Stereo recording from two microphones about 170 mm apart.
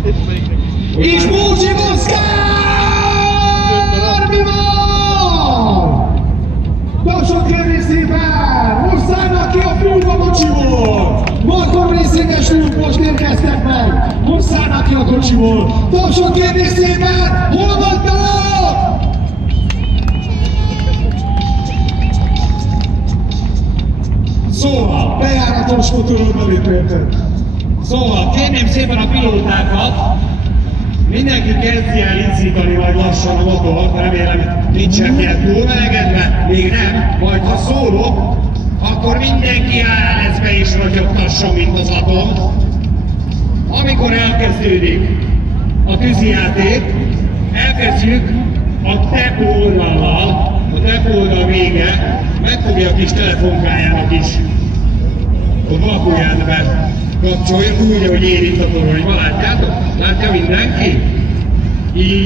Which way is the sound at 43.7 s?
55° right (ahead or behind).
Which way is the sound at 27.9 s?
40° right (ahead or behind).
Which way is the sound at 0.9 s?
40° right (ahead or behind).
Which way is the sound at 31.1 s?
40° right (ahead or behind).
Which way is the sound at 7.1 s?
35° right (ahead or behind).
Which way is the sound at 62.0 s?
55° right (ahead or behind).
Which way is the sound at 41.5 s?
55° right (ahead or behind).